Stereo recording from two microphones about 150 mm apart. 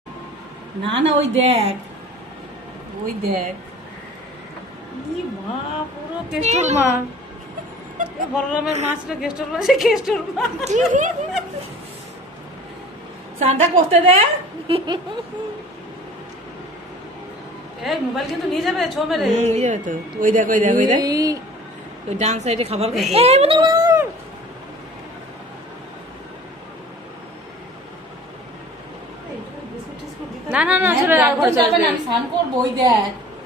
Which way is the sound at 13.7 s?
45° right (ahead or behind).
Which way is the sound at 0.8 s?
40° right (ahead or behind).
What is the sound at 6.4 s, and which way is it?
Speech, 50° right (ahead or behind).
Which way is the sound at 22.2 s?
50° right (ahead or behind).